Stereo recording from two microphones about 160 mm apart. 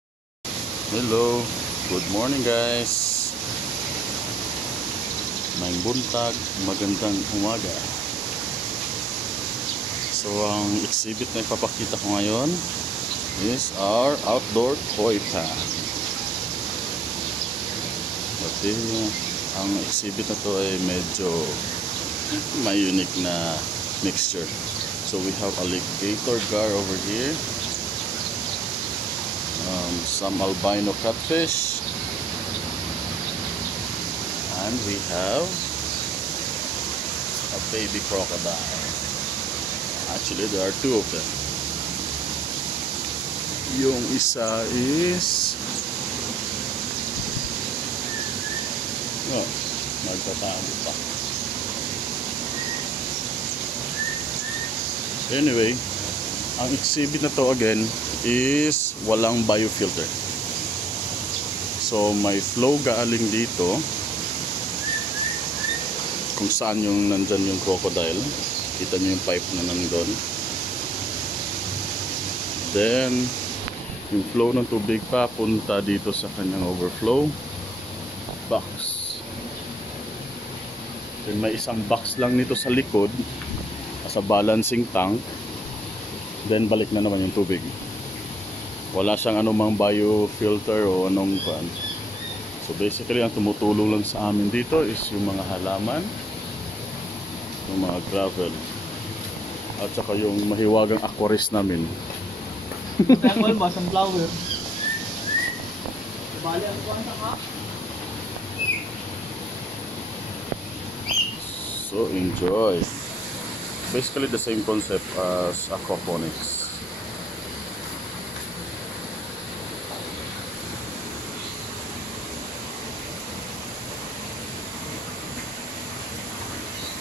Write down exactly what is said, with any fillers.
Hello, good morning guys. May buntag, magandang umaga. So ang exhibit na ipapakita ko ngayon is our outdoor koi pond. Pati ang exhibit na to ay medyo may unique na mixture. So we have alligator gar over here. Um, some albino catfish, and we have a baby crocodile. Actually there are two of them. Yung isa is oh, nagtatago pa. Anyway, ang exhibit na to again is walang biofilter. So may flow galing dito kung saan yung nandyan yung crocodile. Kita nyo yung pipe na nandun. Then yung flow ng tubig pa punta dito sa kanyang overflow box. Then may isang box lang nito sa likod as a balancing tank. Then balik na naman yung tubig. Wala siyang anumang biofilter o anong pan. So basically ang tumutulong lang sa amin dito is yung mga halaman, yung mga gravel, at saka yung mahiwagang aquarist namin. Tanggal ba sa flower? Bali ang kwanta ka? So enjoy. Basically the same concept as aquaponics.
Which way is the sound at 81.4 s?
5° left (ahead or behind).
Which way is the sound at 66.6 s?
15° left (ahead or behind).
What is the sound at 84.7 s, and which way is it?
Speech, 15° left (ahead or behind).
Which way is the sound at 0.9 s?
5° left (ahead or behind).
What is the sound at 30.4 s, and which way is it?
Speech, 10° left (ahead or behind).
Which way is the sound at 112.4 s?
15° left (ahead or behind).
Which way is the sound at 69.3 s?
10° left (ahead or behind).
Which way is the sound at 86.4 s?
35° left (ahead or behind).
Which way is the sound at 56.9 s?
25° left (ahead or behind).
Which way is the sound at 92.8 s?
5° left (ahead or behind).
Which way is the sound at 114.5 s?
10° left (ahead or behind).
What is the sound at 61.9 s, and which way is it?
Speech, 20° left (ahead or behind).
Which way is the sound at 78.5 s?
5° left (ahead or behind).